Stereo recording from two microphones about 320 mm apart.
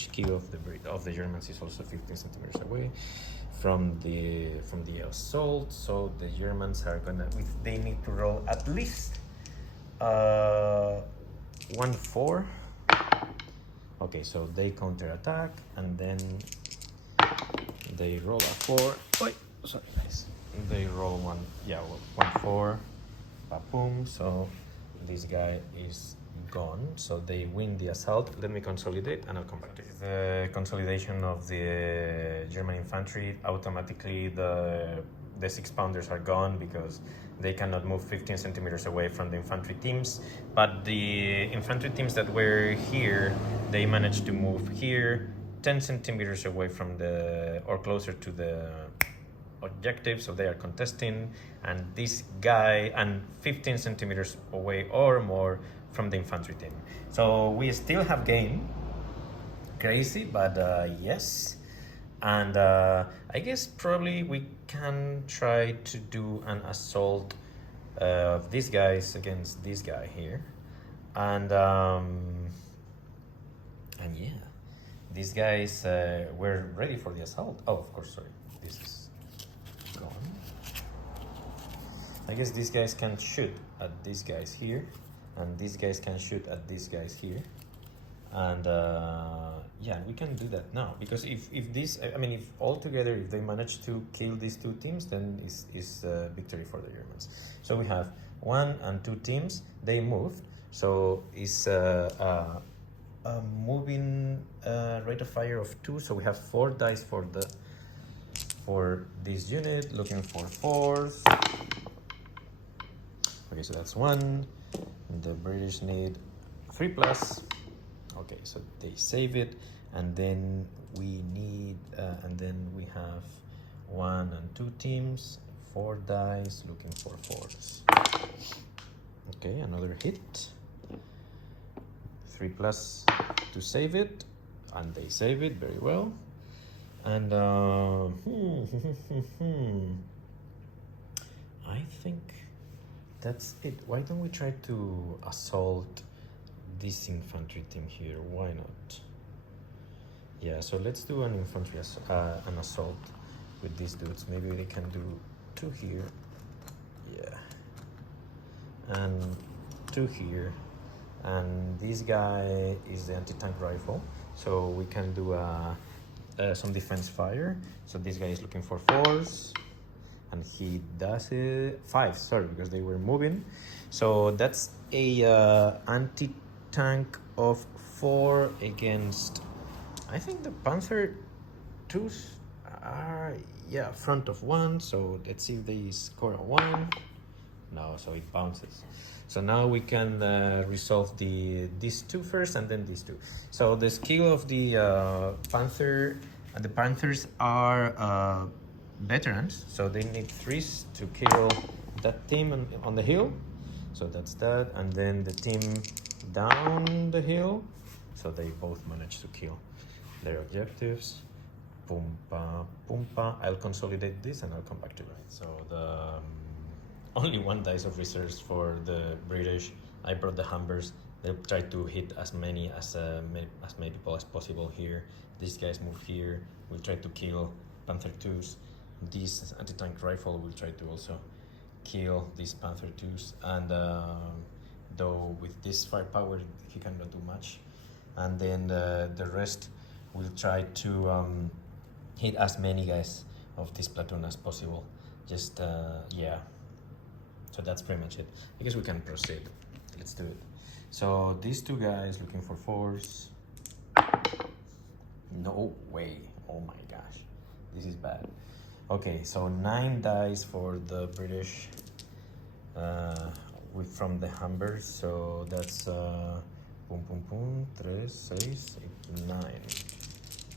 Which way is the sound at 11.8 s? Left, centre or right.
Centre.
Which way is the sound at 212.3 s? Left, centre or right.
Centre.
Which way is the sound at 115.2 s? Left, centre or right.
Centre.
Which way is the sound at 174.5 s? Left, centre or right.
Centre.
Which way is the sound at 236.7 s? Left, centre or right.
Left.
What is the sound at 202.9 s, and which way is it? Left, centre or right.
Speech, centre.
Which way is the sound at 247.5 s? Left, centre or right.
Centre.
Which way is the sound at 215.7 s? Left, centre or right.
Centre.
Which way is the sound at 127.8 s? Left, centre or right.
Centre.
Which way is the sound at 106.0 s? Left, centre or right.
Centre.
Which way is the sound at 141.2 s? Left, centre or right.
Right.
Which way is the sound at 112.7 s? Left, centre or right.
Centre.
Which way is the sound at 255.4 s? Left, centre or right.
Centre.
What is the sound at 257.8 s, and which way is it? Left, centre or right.
Speech, centre.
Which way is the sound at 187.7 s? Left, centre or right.
Centre.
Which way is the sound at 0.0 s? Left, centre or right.
Centre.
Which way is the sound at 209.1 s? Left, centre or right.
Centre.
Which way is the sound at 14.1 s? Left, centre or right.
Centre.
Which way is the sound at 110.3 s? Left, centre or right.
Right.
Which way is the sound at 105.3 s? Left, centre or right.
Centre.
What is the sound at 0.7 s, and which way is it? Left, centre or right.
Speech, centre.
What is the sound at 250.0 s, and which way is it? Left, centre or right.
Speech, centre.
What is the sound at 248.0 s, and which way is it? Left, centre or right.
Speech, centre.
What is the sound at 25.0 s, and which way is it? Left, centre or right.
Speech, centre.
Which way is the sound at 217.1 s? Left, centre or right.
Centre.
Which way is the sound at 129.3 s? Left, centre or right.
Centre.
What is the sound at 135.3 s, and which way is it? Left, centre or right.
Speech, centre.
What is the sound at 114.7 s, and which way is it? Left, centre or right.
Speech, centre.